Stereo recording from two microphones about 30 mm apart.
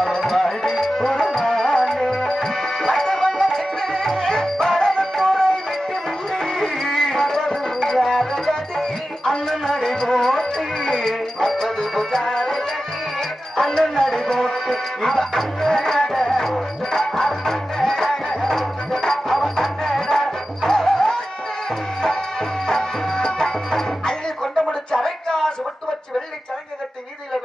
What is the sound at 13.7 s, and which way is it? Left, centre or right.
Music, centre.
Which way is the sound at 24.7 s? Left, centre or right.
Left.